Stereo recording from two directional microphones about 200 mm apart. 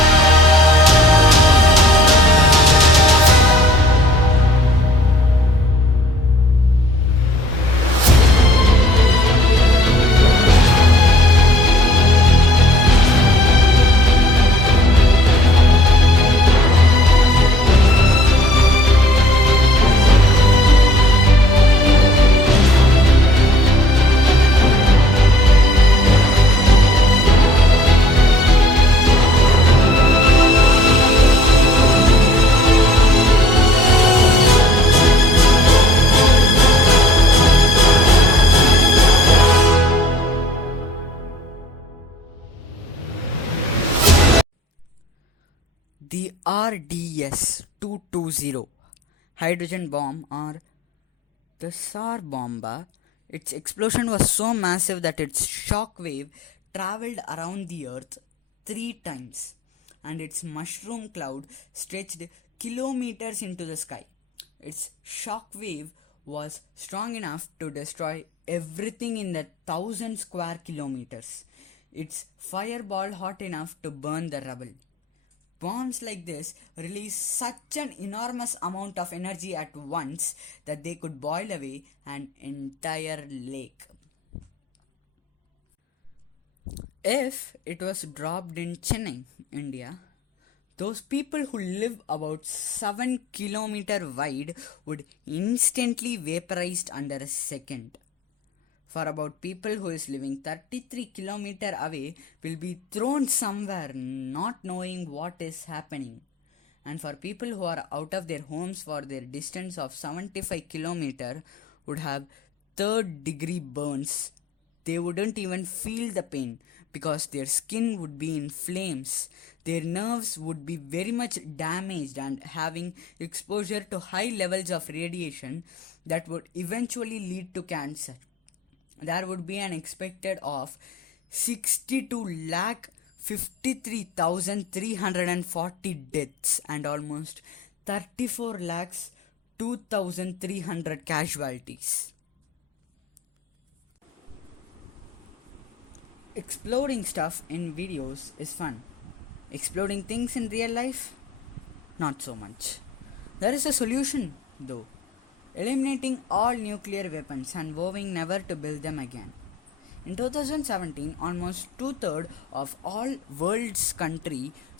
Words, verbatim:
The R D S two twenty hydrogen bomb, or the Tsar Bomba, its explosion was so massive that its shock wave traveled around the earth three times, and its mushroom cloud stretched kilometers into the sky. Its shock wave was strong enough to destroy everything in the thousand square kilometers. Its fireball hot enough to burn the rubble. Bombs like this release such an enormous amount of energy at once that they could boil away an entire lake. If it was dropped in Chennai, India, those people who live about seven kilometers wide would instantly vaporized under a second. For about people who is living thirty-three kilometers away will be thrown somewhere not knowing what is happening. And for people who are out of their homes for their distance of seventy-five kilometers would have third degree burns. They wouldn't even feel the pain because their skin would be in flames. Their nerves would be very much damaged and having exposure to high levels of radiation that would eventually lead to cancer. There would be an expected of sixty-two lakh fifty-three thousand three hundred forty deaths and almost thirty-four lakhs two thousand three hundred casualties. Exploding stuff in videos is fun. Exploding things in real life? Not so much. There is a solution though. Eliminating all nuclear weapons and vowing never to build them again. In two thousand seventeen, almost two-thirds of all world's countries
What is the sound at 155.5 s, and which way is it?
Speech, 40° left (ahead or behind).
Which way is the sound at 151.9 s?
45° left (ahead or behind).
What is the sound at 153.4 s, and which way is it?
Speech, 50° left (ahead or behind).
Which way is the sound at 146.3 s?
45° left (ahead or behind).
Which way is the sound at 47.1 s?
50° left (ahead or behind).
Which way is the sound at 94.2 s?
50° left (ahead or behind).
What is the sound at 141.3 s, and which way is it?
Speech, 50° left (ahead or behind).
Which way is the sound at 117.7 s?
45° left (ahead or behind).